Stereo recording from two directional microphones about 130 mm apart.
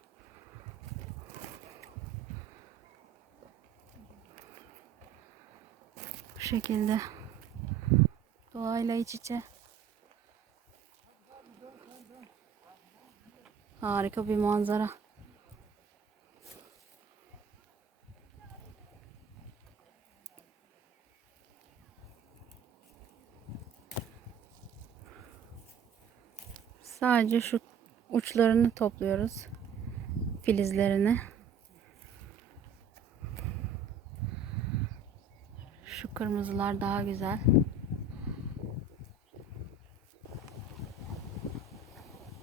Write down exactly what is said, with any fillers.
Bu şekilde doğayla iç içe. Harika bir manzara. Sadece şu uçlarını topluyoruz. Filizlerini. Şu kırmızılar daha güzel.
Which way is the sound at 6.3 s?
25° right (ahead or behind).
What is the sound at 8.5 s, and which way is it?
Speech, 25° right (ahead or behind).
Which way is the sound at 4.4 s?
90° right.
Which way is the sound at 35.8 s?
10° right (ahead or behind).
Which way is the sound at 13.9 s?
20° right (ahead or behind).